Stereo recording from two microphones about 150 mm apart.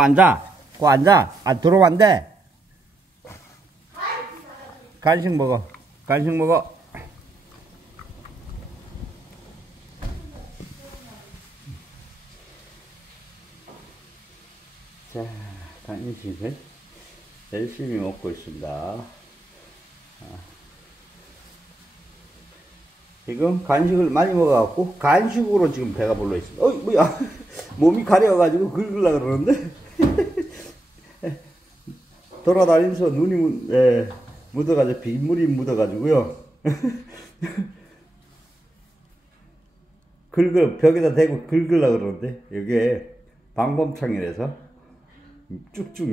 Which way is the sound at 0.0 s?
10° right (ahead or behind).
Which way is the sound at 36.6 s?
20° left (ahead or behind).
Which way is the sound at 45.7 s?
5° left (ahead or behind).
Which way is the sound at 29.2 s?
Centre (ahead or behind).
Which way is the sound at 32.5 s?
25° left (ahead or behind).